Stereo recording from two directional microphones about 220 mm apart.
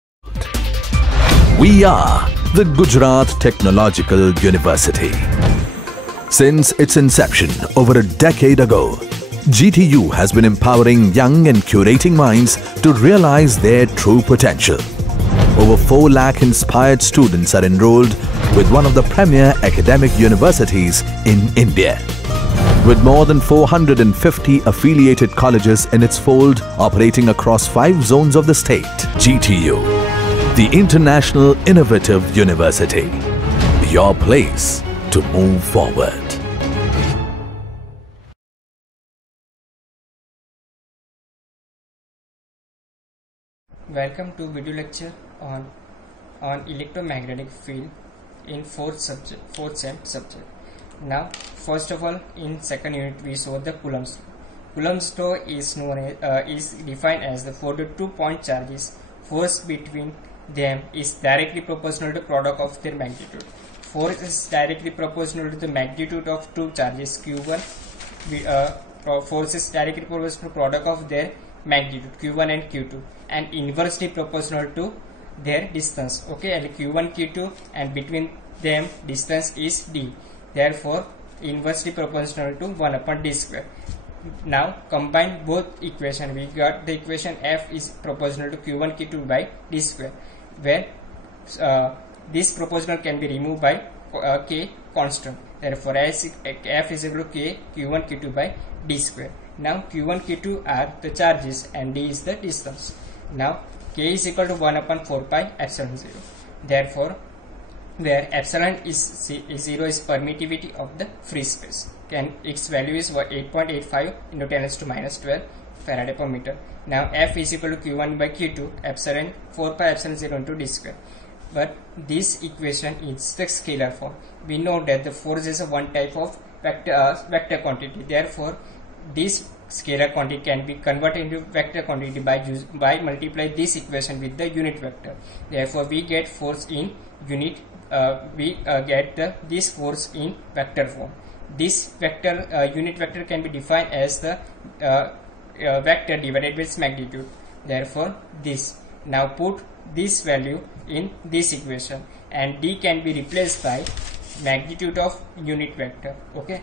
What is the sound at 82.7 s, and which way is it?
Speech, 45° left (ahead or behind).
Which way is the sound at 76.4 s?
40° left (ahead or behind).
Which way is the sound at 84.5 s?
40° left (ahead or behind).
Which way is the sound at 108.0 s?
45° left (ahead or behind).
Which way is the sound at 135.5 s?
40° left (ahead or behind).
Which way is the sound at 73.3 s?
45° left (ahead or behind).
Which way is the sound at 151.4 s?
45° left (ahead or behind).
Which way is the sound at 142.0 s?
45° left (ahead or behind).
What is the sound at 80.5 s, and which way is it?
Speech, 45° left (ahead or behind).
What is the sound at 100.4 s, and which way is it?
Speech, 45° left (ahead or behind).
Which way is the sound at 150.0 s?
45° left (ahead or behind).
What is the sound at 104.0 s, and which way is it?
Speech, 45° left (ahead or behind).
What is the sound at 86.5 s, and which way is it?
Speech, 45° left (ahead or behind).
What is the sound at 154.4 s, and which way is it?
Speech, 45° left (ahead or behind).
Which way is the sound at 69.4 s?
45° left (ahead or behind).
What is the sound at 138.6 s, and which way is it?
Speech, 45° left (ahead or behind).